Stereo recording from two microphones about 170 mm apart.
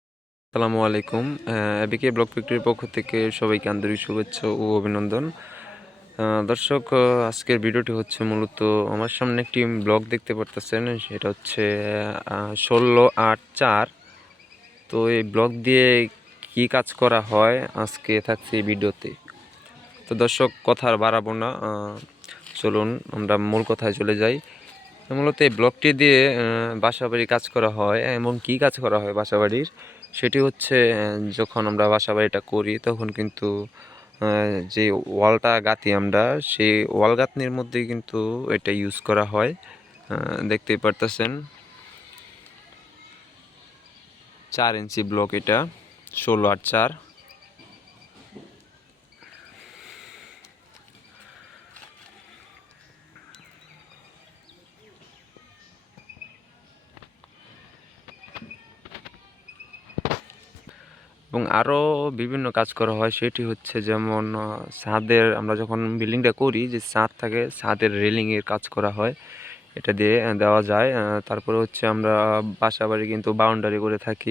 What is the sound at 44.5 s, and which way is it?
Speech, 20° left (ahead or behind).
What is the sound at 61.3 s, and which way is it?
Speech, 5° right (ahead or behind).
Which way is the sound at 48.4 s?
10° left (ahead or behind).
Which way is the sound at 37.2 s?
Centre (ahead or behind).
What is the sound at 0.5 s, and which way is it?
Speech, 5° right (ahead or behind).